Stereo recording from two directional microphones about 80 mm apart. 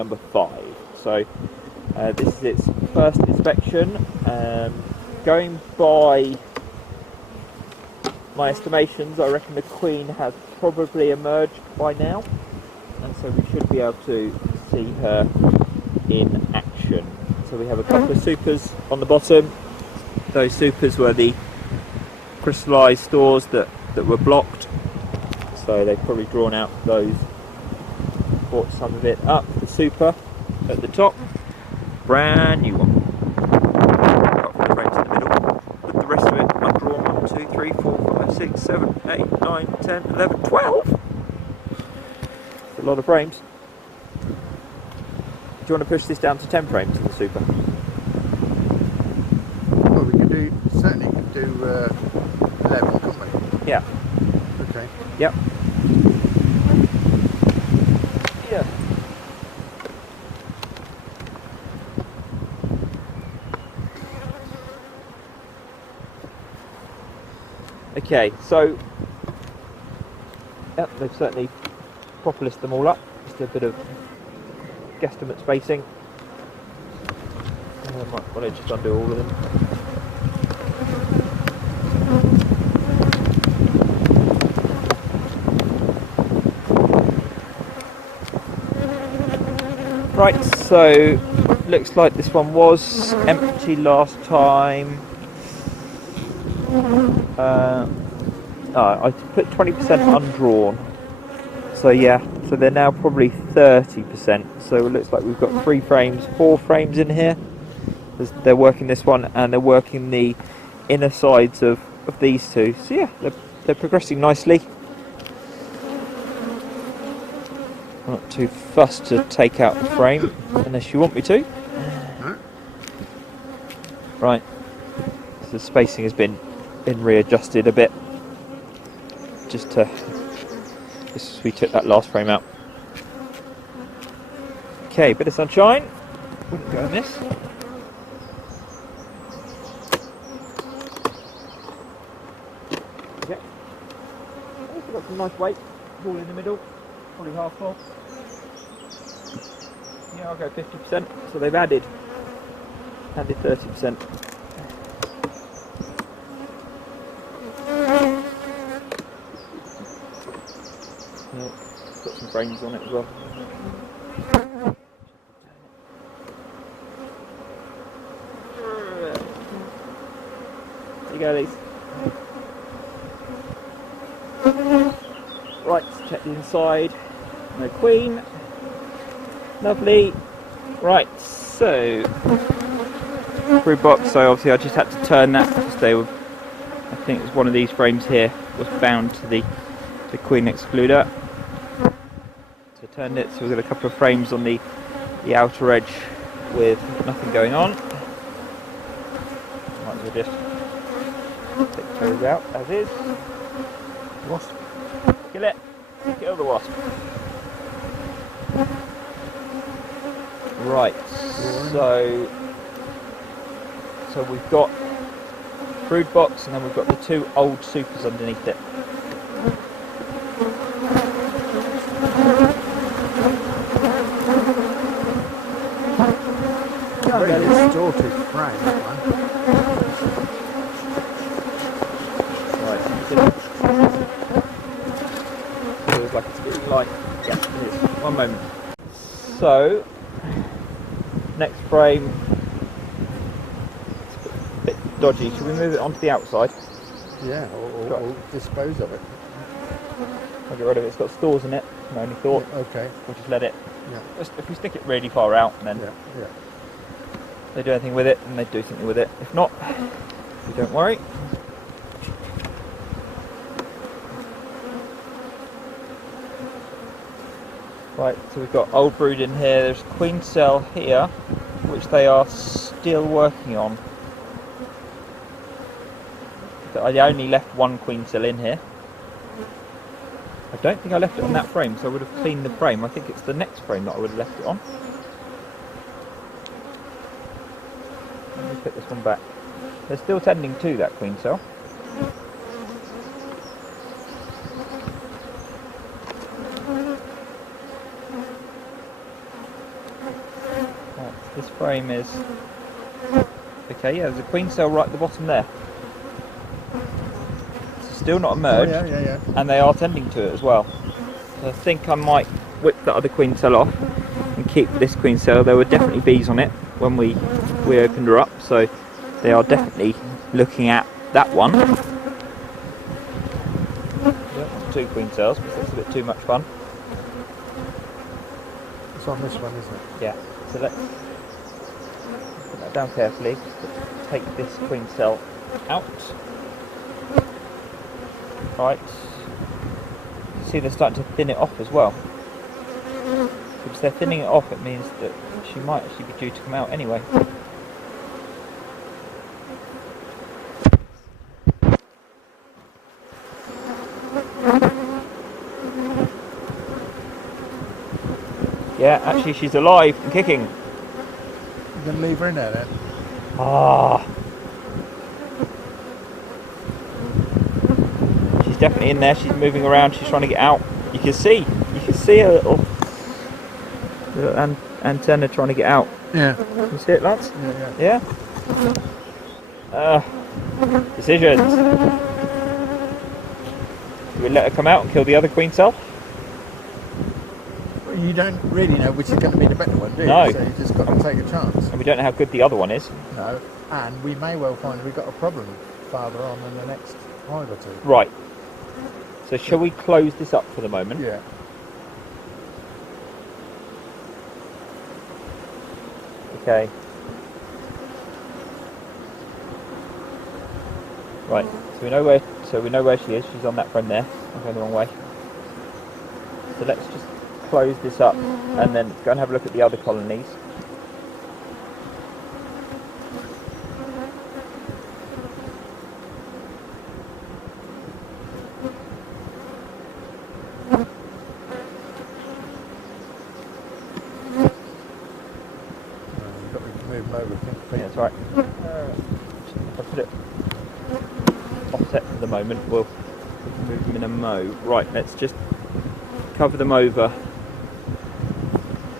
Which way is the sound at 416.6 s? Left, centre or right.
Centre.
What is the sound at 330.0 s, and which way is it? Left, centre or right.
Speech, left.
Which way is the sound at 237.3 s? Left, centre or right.
Left.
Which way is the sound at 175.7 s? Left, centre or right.
Left.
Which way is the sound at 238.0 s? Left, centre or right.
Left.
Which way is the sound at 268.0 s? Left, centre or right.
Centre.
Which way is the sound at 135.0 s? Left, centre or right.
Left.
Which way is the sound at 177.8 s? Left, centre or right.
Left.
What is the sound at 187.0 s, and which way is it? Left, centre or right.
Speech, centre.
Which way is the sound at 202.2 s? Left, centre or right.
Centre.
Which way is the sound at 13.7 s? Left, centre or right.
Left.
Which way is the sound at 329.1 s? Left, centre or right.
Right.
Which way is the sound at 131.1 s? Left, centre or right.
Centre.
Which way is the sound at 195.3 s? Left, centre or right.
Centre.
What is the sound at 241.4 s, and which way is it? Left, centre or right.
Speech, left.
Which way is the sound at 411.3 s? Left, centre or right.
Centre.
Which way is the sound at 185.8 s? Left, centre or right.
Left.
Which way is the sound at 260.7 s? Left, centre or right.
Left.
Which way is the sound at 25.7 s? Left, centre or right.
Left.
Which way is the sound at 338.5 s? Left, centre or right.
Left.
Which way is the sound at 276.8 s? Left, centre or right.
Centre.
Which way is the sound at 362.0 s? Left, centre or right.
Right.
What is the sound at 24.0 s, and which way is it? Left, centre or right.
Speech, left.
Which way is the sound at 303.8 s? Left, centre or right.
Centre.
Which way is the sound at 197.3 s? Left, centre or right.
Left.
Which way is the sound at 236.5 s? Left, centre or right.
Left.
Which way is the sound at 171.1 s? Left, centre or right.
Left.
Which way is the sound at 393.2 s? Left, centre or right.
Right.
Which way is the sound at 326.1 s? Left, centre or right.
Left.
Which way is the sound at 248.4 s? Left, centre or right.
Right.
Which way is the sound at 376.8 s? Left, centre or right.
Left.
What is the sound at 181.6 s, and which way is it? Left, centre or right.
Speech, centre.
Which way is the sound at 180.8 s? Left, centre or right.
Left.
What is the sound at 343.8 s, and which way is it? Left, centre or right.
Speech, left.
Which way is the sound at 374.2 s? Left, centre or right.
Centre.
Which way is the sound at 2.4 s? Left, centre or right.
Left.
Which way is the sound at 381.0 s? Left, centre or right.
Centre.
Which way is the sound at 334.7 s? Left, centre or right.
Centre.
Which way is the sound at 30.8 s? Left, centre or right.
Left.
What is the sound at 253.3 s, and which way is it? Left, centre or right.
Speech, centre.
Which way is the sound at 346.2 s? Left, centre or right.
Left.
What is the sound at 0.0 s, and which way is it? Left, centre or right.
Speech, left.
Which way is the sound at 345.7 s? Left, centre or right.
Centre.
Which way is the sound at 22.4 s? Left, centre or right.
Left.